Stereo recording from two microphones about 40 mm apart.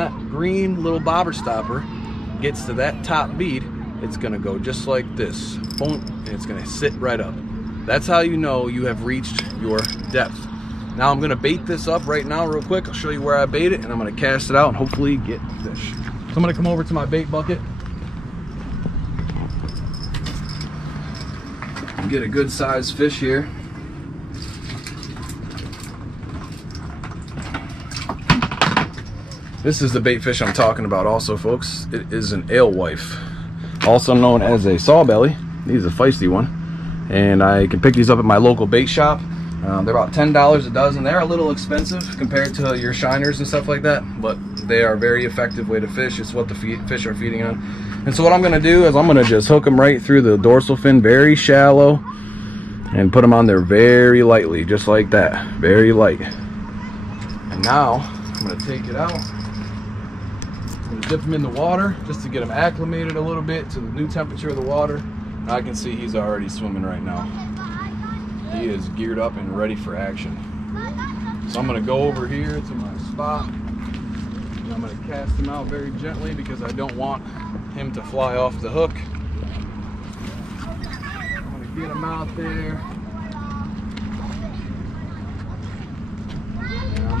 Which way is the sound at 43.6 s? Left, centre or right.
Left.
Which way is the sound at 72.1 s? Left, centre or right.
Right.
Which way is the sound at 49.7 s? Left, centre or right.
Left.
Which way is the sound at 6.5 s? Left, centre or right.
Centre.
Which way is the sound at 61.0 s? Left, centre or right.
Centre.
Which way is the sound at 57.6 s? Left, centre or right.
Centre.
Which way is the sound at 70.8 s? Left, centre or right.
Right.